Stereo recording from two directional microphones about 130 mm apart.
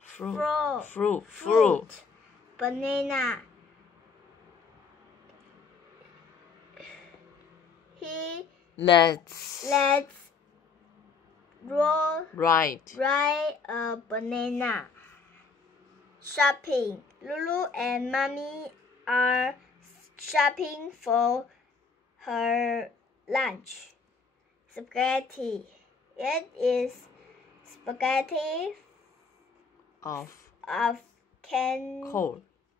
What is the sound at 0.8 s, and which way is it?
A woman's voice, 15° left (ahead or behind).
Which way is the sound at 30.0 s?
25° left (ahead or behind).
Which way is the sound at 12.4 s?
25° left (ahead or behind).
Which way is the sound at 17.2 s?
Centre (ahead or behind).